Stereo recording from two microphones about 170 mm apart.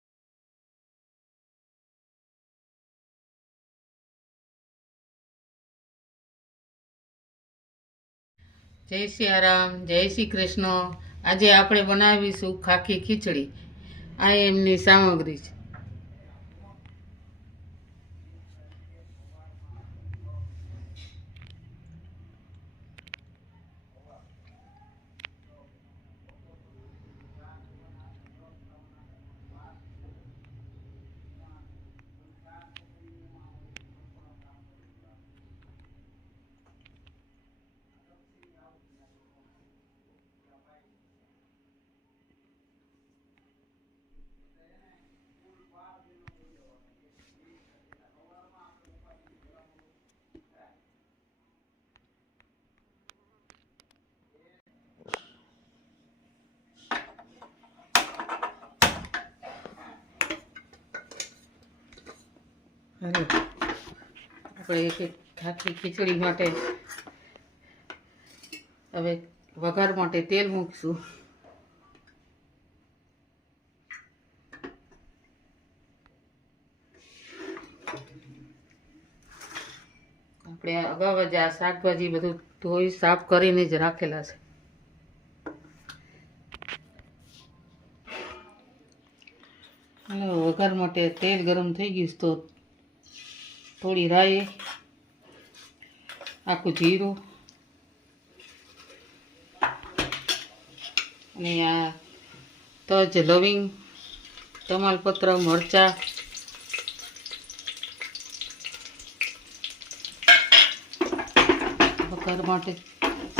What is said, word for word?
જય સિયારામ, જય શ્રી કૃષ્ણ। આજે આપણે બનાવીશું ખાખી ખીચડી। આ એમની સામગ્રી છે। આપણે એક ખાખી ખીચડી માટે હવે વઘાર માટે તેલ મૂકીશું। આપણે અગાઉ જ આ શાકભાજી બધું ધોઈ સાફ કરીને જ રાખેલા છે। વઘાર માટે તેલ ગરમ થઈ ગયું તો થોડી રાઈ, આખું જીરું અને આ તજ, લવિંગ, તમાલપત્ર, મરચાં, વઘાર માટે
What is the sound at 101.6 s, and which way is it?
Speech, 45° right (ahead or behind).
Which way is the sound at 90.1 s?
40° right (ahead or behind).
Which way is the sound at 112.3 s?
40° right (ahead or behind).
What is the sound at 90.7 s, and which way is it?
Speech, 40° right (ahead or behind).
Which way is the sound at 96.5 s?
45° right (ahead or behind).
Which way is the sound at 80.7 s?
45° right (ahead or behind).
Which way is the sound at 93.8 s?
45° right (ahead or behind).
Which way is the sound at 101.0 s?
30° right (ahead or behind).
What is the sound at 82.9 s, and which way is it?
Speech, 25° right (ahead or behind).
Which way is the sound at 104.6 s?
40° right (ahead or behind).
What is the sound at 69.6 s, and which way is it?
Speech, 35° right (ahead or behind).